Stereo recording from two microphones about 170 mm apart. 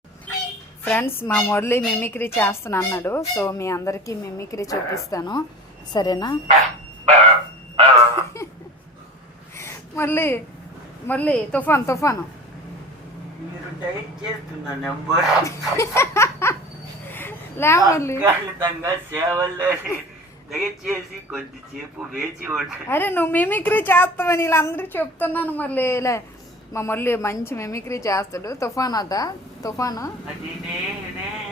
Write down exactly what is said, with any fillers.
Friends, మా Murali mimicry చేస్తాను అన్నాడు. సో మీ అందరికీ మిమిక్రీ చూపిస్తాను, సరేనా? మళ్ళీ మళ్ళీ తుఫాను తుఫాను లే మురళి, దయచేసి కొద్దిసేపు వేచి ఉండండి. అరే నువ్వు మిమిక్రీ చేస్తావని వీళ్ళందరికీ చెప్తున్నాను. మళ్ళీ లే, మా మళ్ళీ మంచి మిమిక్రీ చేస్తాడు. తుఫాన్ అదా తుఫాను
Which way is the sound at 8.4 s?
15° left (ahead or behind).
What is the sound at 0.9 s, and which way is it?
Speech, 15° left (ahead or behind).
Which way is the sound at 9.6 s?
15° left (ahead or behind).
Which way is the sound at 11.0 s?
10° left (ahead or behind).